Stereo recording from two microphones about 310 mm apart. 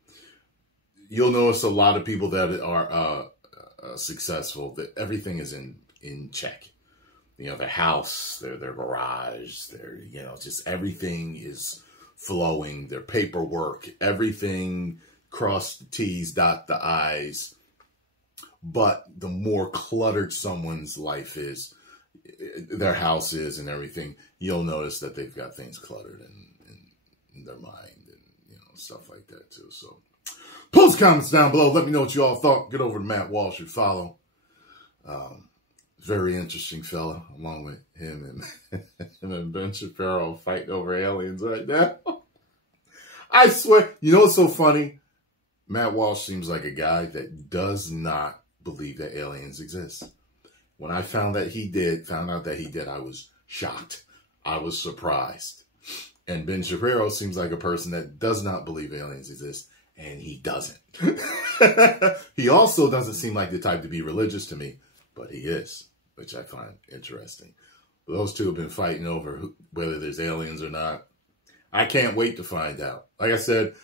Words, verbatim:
You'll notice a lot of people that are uh, uh, successful, that everything is in, in check. You know, their house, their, their garage, their, you know, just everything is flowing, their paperwork, everything, cross the T's, dot the I's. But the more cluttered someone's life is, their house is and everything, you'll notice that they've got things cluttered in, in, in their mind and, you know, stuff like that too. So post comments down below. Let me know what you all thought. Get over to Matt Walsh and follow. Um, very interesting fella, along with him and, him and Ben Shapiro fighting over aliens right now. I swear, you know what's so funny? Matt Walsh seems like a guy that does not believe that aliens exist. When I found that he did, found out that he did, I was shocked. I was surprised. And Ben Shapiro seems like a person that does not believe aliens exist, and he doesn't. He also doesn't seem like the type to be religious to me, but he is, which I find interesting. Those two have been fighting over who, whether there's aliens or not. I can't wait to find out. Like I said,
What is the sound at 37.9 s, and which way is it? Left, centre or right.
Speech, centre.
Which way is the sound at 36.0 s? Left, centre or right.
Centre.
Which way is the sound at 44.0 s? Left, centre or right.
Centre.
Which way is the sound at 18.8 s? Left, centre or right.
Centre.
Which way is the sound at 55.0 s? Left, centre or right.
Centre.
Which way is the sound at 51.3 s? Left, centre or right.
Centre.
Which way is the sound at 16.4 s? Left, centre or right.
Left.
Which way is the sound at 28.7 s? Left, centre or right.
Centre.